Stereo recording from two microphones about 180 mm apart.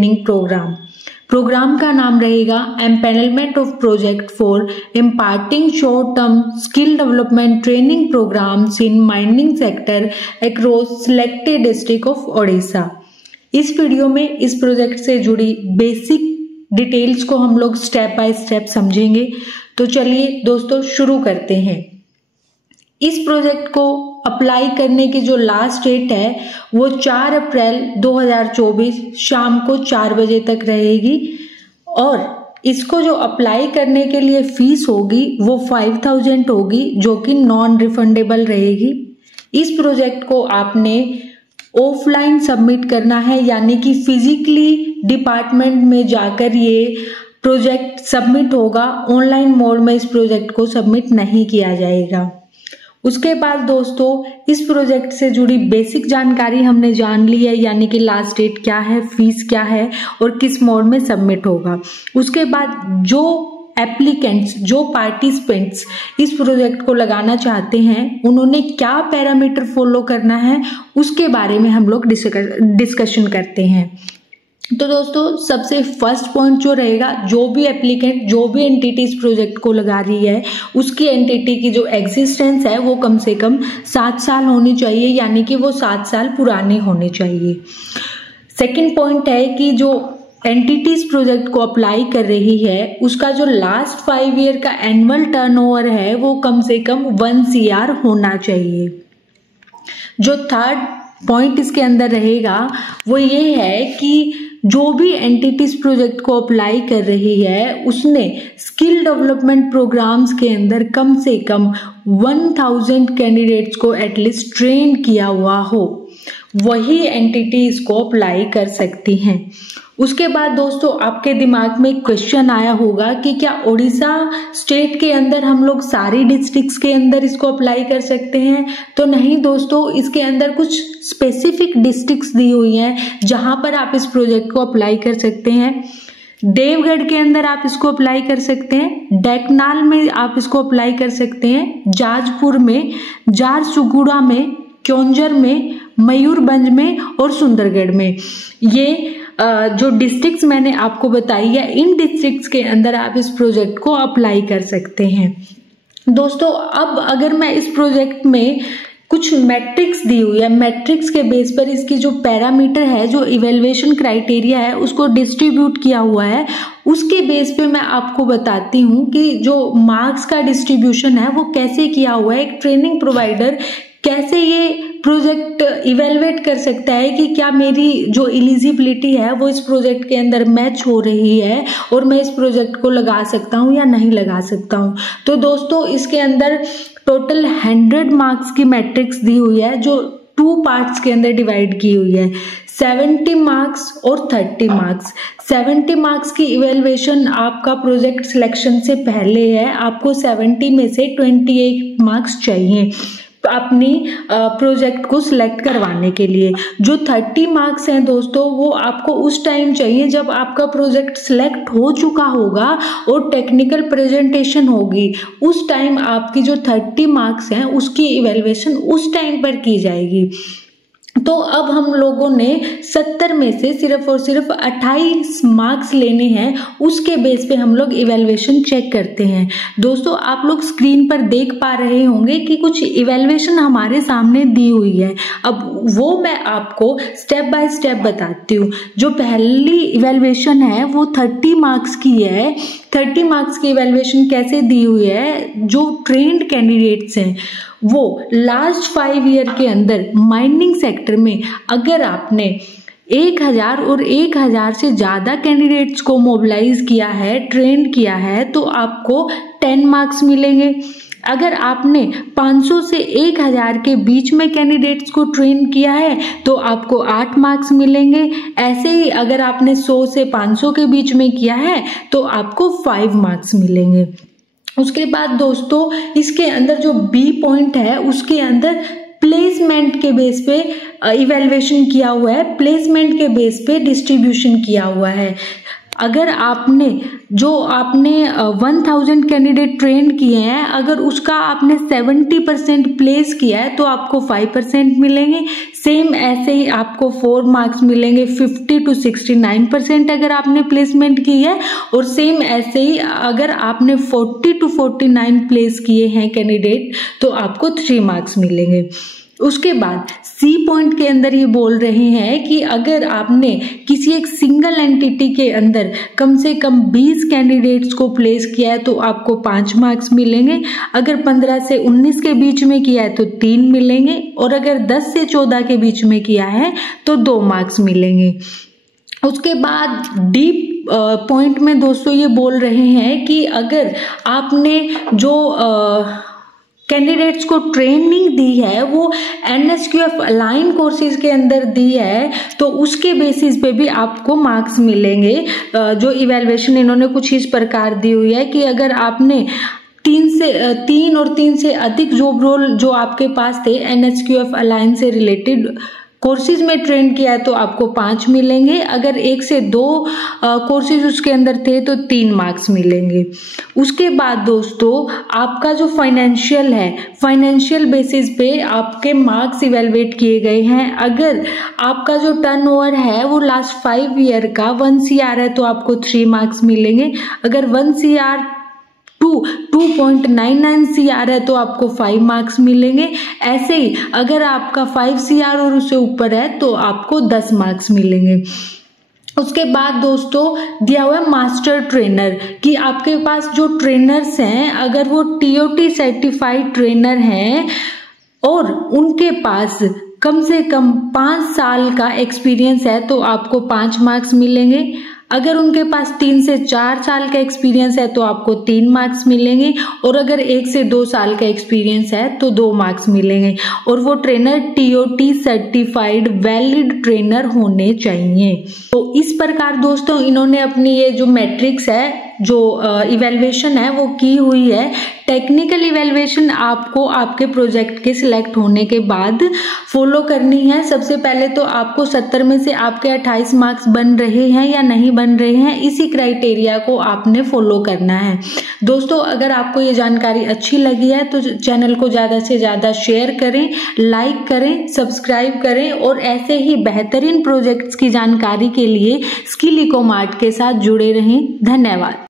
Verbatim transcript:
Programme. Programme का नाम रहेगा empanelment of project for imparting short term skill development training programmes in mining sector across selected district of Odisha. इस video में इस project से जुड़ी बेसिक डिटेल्स को हम लोग स्टेप बाय स्टेप समझेंगे। तो चलिए दोस्तों शुरू करते हैं। इस प्रोजेक्ट को अप्लाई करने की जो लास्ट डेट है वो चार अप्रैल दो हज़ार चौबीस शाम को चार बजे तक रहेगी और इसको जो अप्लाई करने के लिए फीस होगी वो फाइव थाउजेंड होगी जो कि नॉन रिफंडेबल रहेगी। इस प्रोजेक्ट को आपने ऑफलाइन सबमिट करना है, यानी कि फिजिकली डिपार्टमेंट में जाकर ये प्रोजेक्ट सबमिट होगा। ऑनलाइन मोड में इस प्रोजेक्ट को सबमिट नहीं किया जाएगा। उसके बाद दोस्तों इस प्रोजेक्ट से जुड़ी बेसिक जानकारी हमने जान ली है, यानी कि लास्ट डेट क्या है, फीस क्या है और किस मोड में सबमिट होगा। उसके बाद जो एप्लीकेंट्स, जो पार्टिसिपेंट्स इस प्रोजेक्ट को लगाना चाहते हैं उन्होंने क्या पैरामीटर फॉलो करना है उसके बारे में हम लोग डिस्कशन करते हैं। तो दोस्तों सबसे फर्स्ट पॉइंट जो रहेगा, जो भी एप्लीकेंट, जो भी एंटिटी इस प्रोजेक्ट को लगा रही है उसकी एंटिटी की जो एग्जिस्टेंस है वो कम से कम सात साल होनी चाहिए, यानी कि वो सात साल पुरानी होनी चाहिए। सेकंड पॉइंट है कि जो एंटिटी इस प्रोजेक्ट को अप्लाई कर रही है उसका जो लास्ट फाइव ईयर का एनुअल टर्नओवर है वो कम से कम वन सी आर होना चाहिए। जो थर्ड पॉइंट इसके अंदर रहेगा वो ये है कि जो भी एंटिटी इस प्रोजेक्ट को अप्लाई कर रही है उसने स्किल डेवलपमेंट प्रोग्राम्स के अंदर कम से कम वन थाउजेंड कैंडिडेट्स को एटलीस्ट ट्रेन किया हुआ हो, वही एंटिटी इसको अप्लाई कर सकती हैं। उसके बाद दोस्तों आपके दिमाग में क्वेश्चन आया होगा कि क्या ओडिशा स्टेट के अंदर हम लोग सारी डिस्ट्रिक्ट्स के अंदर इसको अप्लाई कर सकते हैं? तो नहीं दोस्तों, इसके अंदर कुछ स्पेसिफिक डिस्ट्रिक्ट्स दी हुई हैं जहां पर आप इस प्रोजेक्ट को अप्लाई कर सकते हैं। देवगढ़ के अंदर आप इसको अप्लाई कर सकते हैं, डेकनाल में आप इसको अप्लाई कर सकते हैं, जाजपुर में, झारसुगुड़ा में, क्योंझर में, मयूरभंज में और सुंदरगढ़ में। ये जो डिस्ट्रिक्ट्स मैंने आपको बताई है इन डिस्ट्रिक्ट्स के अंदर आप इस प्रोजेक्ट को अप्लाई कर सकते हैं। दोस्तों अब अगर मैं इस प्रोजेक्ट में कुछ मैट्रिक्स दी हुई है, मैट्रिक्स के बेस पर इसकी जो पैरामीटर है, जो इवेल्युएशन क्राइटेरिया है उसको डिस्ट्रीब्यूट किया हुआ है, उसके बेस पे मैं आपको बताती हूँ कि जो मार्क्स का डिस्ट्रीब्यूशन है वो कैसे किया हुआ है। एक ट्रेनिंग प्रोवाइडर कैसे ये प्रोजेक्ट इवेलुएट कर सकता है कि क्या मेरी जो एलिजिबिलिटी है वो इस प्रोजेक्ट के अंदर मैच हो रही है और मैं इस प्रोजेक्ट को लगा सकता हूँ या नहीं लगा सकता हूँ। तो दोस्तों इसके अंदर टोटल हंड्रेड मार्क्स की मैट्रिक्स दी हुई है जो टू पार्ट्स के अंदर डिवाइड की हुई है, सेवेंटी मार्क्स और थर्टी मार्क्स। सेवेंटी मार्क्स की इवेल्युएशन आपका प्रोजेक्ट सिलेक्शन से पहले है, आपको सेवेंटी में से ट्वेंटी एट मार्क्स चाहिए अपनी प्रोजेक्ट को सिलेक्ट करवाने के लिए। जो थर्टी मार्क्स हैं दोस्तों वो आपको उस टाइम चाहिए जब आपका प्रोजेक्ट सिलेक्ट हो चुका होगा और टेक्निकल प्रेजेंटेशन होगी, उस टाइम आपकी जो थर्टी मार्क्स हैं उसकी इवेल्युएशन उस टाइम पर की जाएगी। तो अब हम लोगों ने सत्तर में से सिर्फ और सिर्फ अट्ठाईस मार्क्स लेने हैं, उसके बेस पे हम लोग इवेल्युएशन चेक करते हैं। दोस्तों आप लोग स्क्रीन पर देख पा रहे होंगे कि कुछ इवेल्युएशन हमारे सामने दी हुई है। अब वो मैं आपको स्टेप बाय स्टेप बताती हूँ। जो पहली इवैल्यूएशन है वो थर्टी मार्क्स की है। थर्टी मार्क्स की इवैल्यूएशन कैसे दी हुई है, जो ट्रेंड कैंडिडेट्स हैं वो लास्ट फाइव ईयर के अंदर माइनिंग सेक्टर में अगर आपने एक हजार और एक हजार से ज़्यादा कैंडिडेट्स को मोबिलाइज किया है, ट्रेंड किया है, तो आपको टेन मार्क्स मिलेंगे। अगर आपने पाँच सौ से एक हजार के बीच में कैंडिडेट्स को ट्रेन किया है तो आपको आठ मार्क्स मिलेंगे। ऐसे ही अगर आपने सौ से पाँच सौ के बीच में किया है तो आपको फाइव मार्क्स मिलेंगे। उसके बाद दोस्तों इसके अंदर जो बी पॉइंट है उसके अंदर प्लेसमेंट के बेस पे इवैल्यूएशन किया हुआ है, प्लेसमेंट के बेस पे डिस्ट्रीब्यूशन किया हुआ है। अगर आपने जो आपने वन थाउजेंड कैंडिडेट ट्रेन किए हैं, अगर उसका आपने सेवेंटी परसेंट प्लेस किया है तो आपको फाइव परसेंट मिलेंगे। सेम ऐसे ही आपको फोर मार्क्स मिलेंगे fifty to sixty nine percent अगर आपने प्लेसमेंट की है, और सेम ऐसे ही अगर आपने forty two forty nine place किए हैं कैंडिडेट तो आपको थ्री मार्क्स मिलेंगे। उसके बाद सी पॉइंट के अंदर ये बोल रहे हैं कि अगर आपने किसी एक सिंगल एंटिटी के अंदर कम से कम बीस कैंडिडेट्स को प्लेस किया है तो आपको पाँच मार्क्स मिलेंगे। अगर पंद्रह से उन्नीस के बीच में किया है तो तीन मिलेंगे, और अगर दस से चौदह के बीच में किया है तो दो मार्क्स मिलेंगे। उसके बाद डी पॉइंट में दोस्तों ये बोल रहे हैं कि अगर आपने जो आ, कैंडिडेट्स को ट्रेनिंग दी है वो N S Q F align courses के अंदर दी है तो उसके बेसिस पे भी आपको मार्क्स मिलेंगे। जो इवैल्यूएशन इन्होंने कुछ इस प्रकार दी हुई है कि अगर आपने तीन से तीन और तीन से अधिक जॉब रोल जो आपके पास थे N S Q F align से रिलेटेड कोर्सेज में ट्रेन किया है तो आपको पाँच मिलेंगे। अगर एक से दो कोर्सेज उसके अंदर थे तो तीन मार्क्स मिलेंगे। उसके बाद दोस्तों आपका जो फाइनेंशियल है, फाइनेंशियल बेसिस पे आपके मार्क्स इवेलुएट किए गए हैं। अगर आपका जो टर्नओवर है वो लास्ट फाइव ईयर का वन सी आर है तो आपको थ्री मार्क्स मिलेंगे। अगर one C R to two point nine nine C R है तो आपको फाइव मार्क्स मिलेंगे। ऐसे ही अगर आपका फाइव सी आर और उससे ऊपर है तो आपको दस मार्क्स मिलेंगे। उसके बाद दोस्तों दिया हुआ है मास्टर ट्रेनर कि आपके पास जो ट्रेनर्स हैं अगर वो T O T certified trainer हैं और उनके पास कम से कम पाँच साल का एक्सपीरियंस है तो आपको पाँच मार्क्स मिलेंगे। अगर उनके पास तीन से चार साल का एक्सपीरियंस है तो आपको तीन मार्क्स मिलेंगे, और अगर एक से दो साल का एक्सपीरियंस है तो दो मार्क्स मिलेंगे। और वो trainer T O T certified valid trainer होने चाहिए। तो इस प्रकार दोस्तों इन्होंने अपनी ये जो मैट्रिक्स है, जो इवैल्यूएशन है वो की हुई है। टेक्निकल इवैल्यूएशन आपको आपके प्रोजेक्ट के सिलेक्ट होने के बाद फॉलो करनी है। सबसे पहले तो आपको सत्तर में से आपके अट्ठाईस मार्क्स बन रहे हैं या नहीं बन रहे हैं, इसी क्राइटेरिया को आपने फॉलो करना है। दोस्तों अगर आपको ये जानकारी अच्छी लगी है तो चैनल को ज़्यादा से ज़्यादा शेयर करें, लाइक करें, सब्सक्राइब करें, और ऐसे ही बेहतरीन प्रोजेक्ट्स की जानकारी के लिए स्किल इको मार्ट के साथ जुड़े रहें। धन्यवाद।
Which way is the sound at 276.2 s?
10° left (ahead or behind).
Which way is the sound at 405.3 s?
15° left (ahead or behind).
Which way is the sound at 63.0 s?
30° left (ahead or behind).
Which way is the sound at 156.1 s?
40° left (ahead or behind).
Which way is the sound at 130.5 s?
35° left (ahead or behind).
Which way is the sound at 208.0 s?
35° left (ahead or behind).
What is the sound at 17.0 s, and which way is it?
A woman's voice, 20° left (ahead or behind).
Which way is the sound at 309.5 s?
15° left (ahead or behind).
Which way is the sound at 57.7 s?
30° left (ahead or behind).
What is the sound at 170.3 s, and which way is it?
A woman's voice, 15° left (ahead or behind).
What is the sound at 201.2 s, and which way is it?
Music, 35° left (ahead or behind).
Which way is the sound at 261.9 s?
10° left (ahead or behind).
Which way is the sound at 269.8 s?
35° left (ahead or behind).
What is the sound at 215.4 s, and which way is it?
A woman's voice, 40° left (ahead or behind).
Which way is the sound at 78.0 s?
35° left (ahead or behind).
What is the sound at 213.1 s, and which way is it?
Music, 35° left (ahead or behind).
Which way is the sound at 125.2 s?
15° left (ahead or behind).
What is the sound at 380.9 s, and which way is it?
A woman's voice, 10° left (ahead or behind).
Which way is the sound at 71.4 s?
15° left (ahead or behind).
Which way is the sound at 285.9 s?
10° left (ahead or behind).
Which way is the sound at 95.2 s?
15° left (ahead or behind).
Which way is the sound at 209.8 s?
15° left (ahead or behind).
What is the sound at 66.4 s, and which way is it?
A woman's voice, 15° left (ahead or behind).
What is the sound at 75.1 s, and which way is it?
A woman's voice, 15° left (ahead or behind).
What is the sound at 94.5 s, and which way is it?
A woman's voice, 10° left (ahead or behind).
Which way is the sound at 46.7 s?
15° left (ahead or behind).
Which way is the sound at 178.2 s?
15° left (ahead or behind).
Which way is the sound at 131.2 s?
15° left (ahead or behind).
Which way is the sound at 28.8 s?
40° left (ahead or behind).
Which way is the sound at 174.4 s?
15° left (ahead or behind).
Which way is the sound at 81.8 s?
10° left (ahead or behind).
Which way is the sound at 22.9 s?
15° left (ahead or behind).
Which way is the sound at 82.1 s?
30° left (ahead or behind).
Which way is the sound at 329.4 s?
15° left (ahead or behind).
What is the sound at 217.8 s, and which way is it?
A woman's voice, 35° left (ahead or behind).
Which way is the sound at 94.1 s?
35° left (ahead or behind).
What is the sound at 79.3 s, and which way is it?
A woman's voice, 10° left (ahead or behind).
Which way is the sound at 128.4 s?
35° left (ahead or behind).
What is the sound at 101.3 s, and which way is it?
A woman's voice, 15° left (ahead or behind).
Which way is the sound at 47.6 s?
15° left (ahead or behind).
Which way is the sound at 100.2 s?
Centre (ahead or behind).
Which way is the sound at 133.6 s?
15° left (ahead or behind).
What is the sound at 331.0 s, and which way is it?
A woman's voice, 15° left (ahead or behind).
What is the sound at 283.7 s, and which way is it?
Speech, 35° left (ahead or behind).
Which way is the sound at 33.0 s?
15° left (ahead or behind).